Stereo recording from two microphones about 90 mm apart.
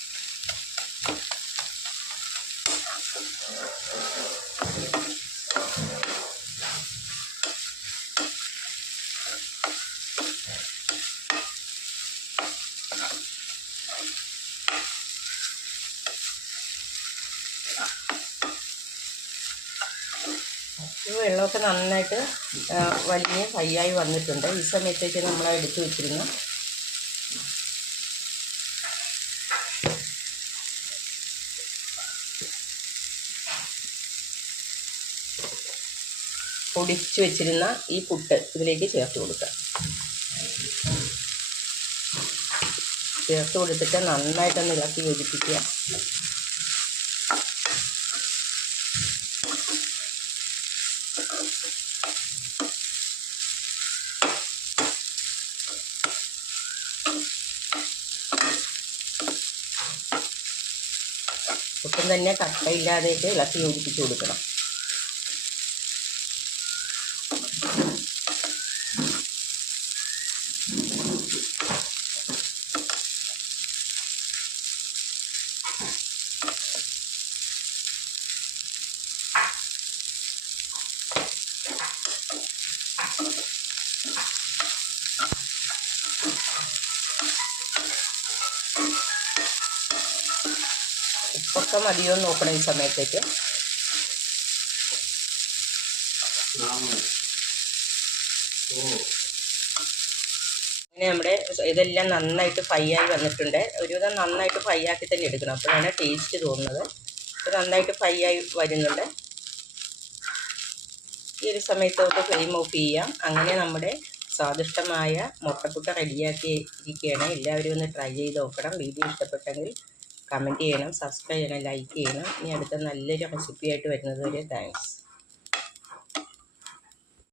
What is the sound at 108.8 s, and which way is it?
Speech, 5° left (ahead or behind).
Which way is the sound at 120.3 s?
15° left (ahead or behind).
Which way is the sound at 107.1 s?
35° left (ahead or behind).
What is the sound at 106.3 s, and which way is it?
Speech, 15° left (ahead or behind).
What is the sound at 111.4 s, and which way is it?
Speech, 20° left (ahead or behind).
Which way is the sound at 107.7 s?
20° left (ahead or behind).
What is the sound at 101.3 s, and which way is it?
Speech, 10° left (ahead or behind).